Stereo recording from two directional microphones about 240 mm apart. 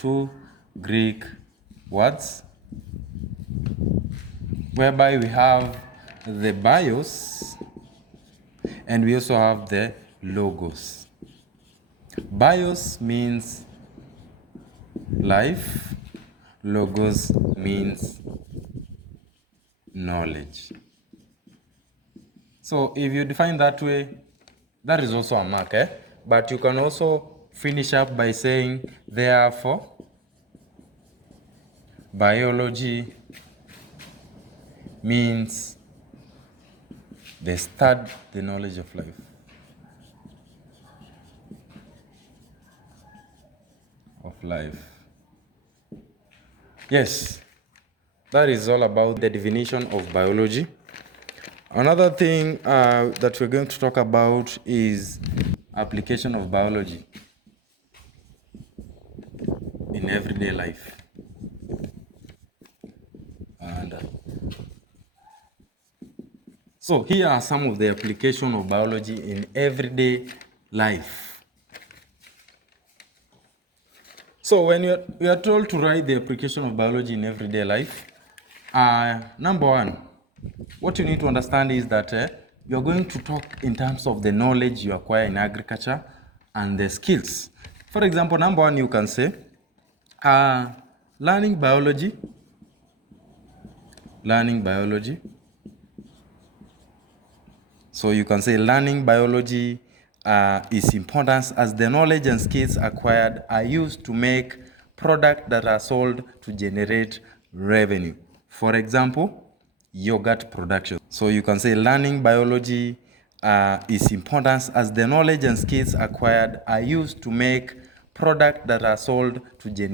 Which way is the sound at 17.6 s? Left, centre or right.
Right.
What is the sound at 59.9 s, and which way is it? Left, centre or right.
Speech, right.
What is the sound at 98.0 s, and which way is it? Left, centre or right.
Speech, right.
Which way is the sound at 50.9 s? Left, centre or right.
Left.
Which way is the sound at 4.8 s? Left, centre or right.
Right.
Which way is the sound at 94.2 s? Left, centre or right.
Right.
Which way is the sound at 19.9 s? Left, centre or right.
Right.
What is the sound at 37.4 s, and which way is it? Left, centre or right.
Speech, right.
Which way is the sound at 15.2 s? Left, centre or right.
Right.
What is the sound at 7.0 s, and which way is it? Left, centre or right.
Speech, right.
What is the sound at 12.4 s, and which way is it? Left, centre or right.
Speech, right.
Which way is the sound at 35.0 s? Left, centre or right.
Right.